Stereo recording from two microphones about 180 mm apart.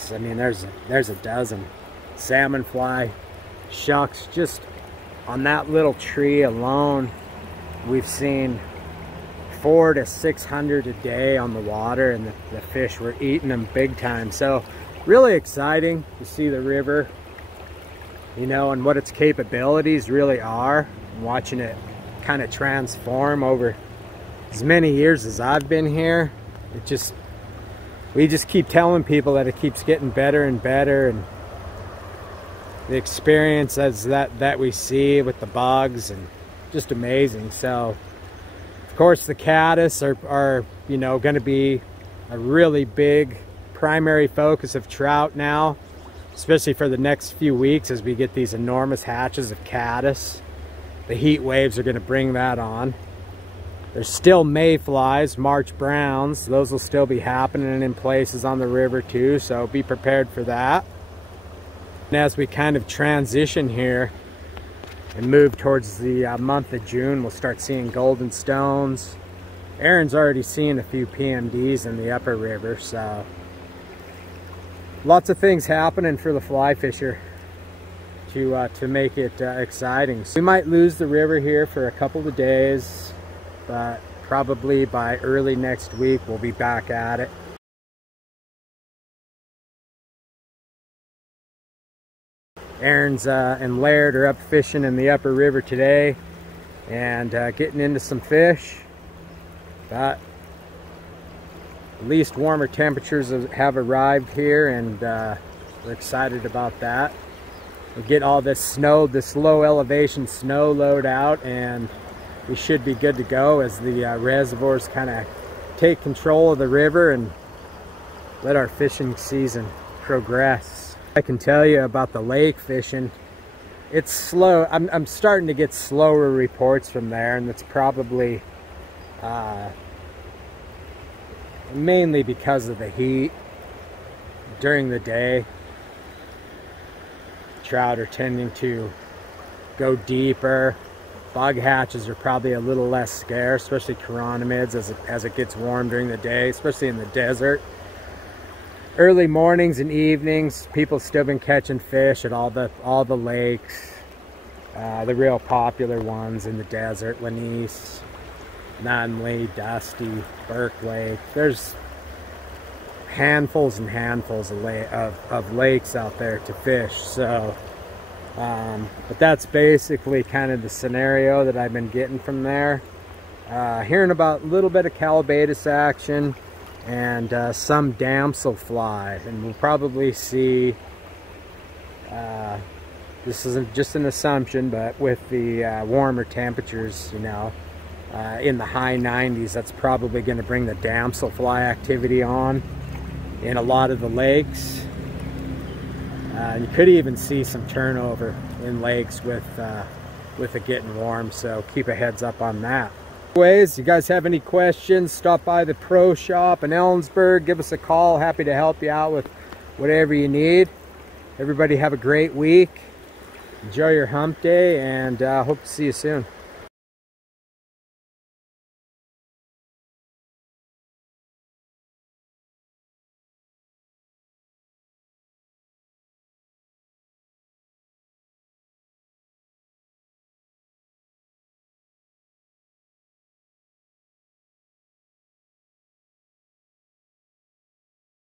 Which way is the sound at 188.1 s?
20° right (ahead or behind).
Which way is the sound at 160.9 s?
25° right (ahead or behind).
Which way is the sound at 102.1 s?
30° right (ahead or behind).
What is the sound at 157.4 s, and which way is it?
Speech, 25° right (ahead or behind).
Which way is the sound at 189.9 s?
20° right (ahead or behind).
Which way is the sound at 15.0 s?
20° right (ahead or behind).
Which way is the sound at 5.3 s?
10° right (ahead or behind).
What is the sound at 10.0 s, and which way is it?
Speech, 20° right (ahead or behind).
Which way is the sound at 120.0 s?
5° right (ahead or behind).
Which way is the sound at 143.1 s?
20° right (ahead or behind).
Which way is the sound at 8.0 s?
20° right (ahead or behind).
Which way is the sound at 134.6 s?
20° right (ahead or behind).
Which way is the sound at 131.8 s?
30° right (ahead or behind).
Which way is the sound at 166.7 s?
25° right (ahead or behind).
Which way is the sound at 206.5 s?
20° right (ahead or behind).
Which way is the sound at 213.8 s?
20° right (ahead or behind).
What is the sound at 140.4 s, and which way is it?
Speech, 10° right (ahead or behind).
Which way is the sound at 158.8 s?
25° right (ahead or behind).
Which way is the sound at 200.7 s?
25° right (ahead or behind).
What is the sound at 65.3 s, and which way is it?
Speech, 10° right (ahead or behind).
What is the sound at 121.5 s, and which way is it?
Speech, 15° right (ahead or behind).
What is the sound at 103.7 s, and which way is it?
Speech, centre (ahead or behind).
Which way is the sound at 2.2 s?
20° right (ahead or behind).